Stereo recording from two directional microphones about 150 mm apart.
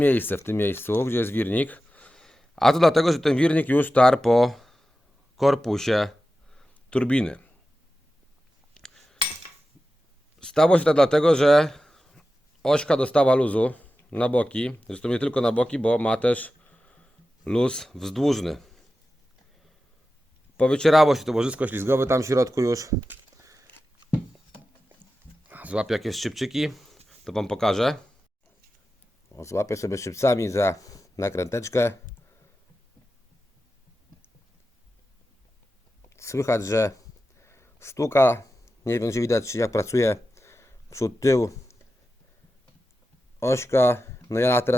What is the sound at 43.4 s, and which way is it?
Speech, 20° left (ahead or behind).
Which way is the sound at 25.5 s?
10° right (ahead or behind).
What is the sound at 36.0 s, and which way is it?
Speech, 20° left (ahead or behind).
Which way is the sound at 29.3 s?
20° left (ahead or behind).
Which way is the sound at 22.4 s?
20° right (ahead or behind).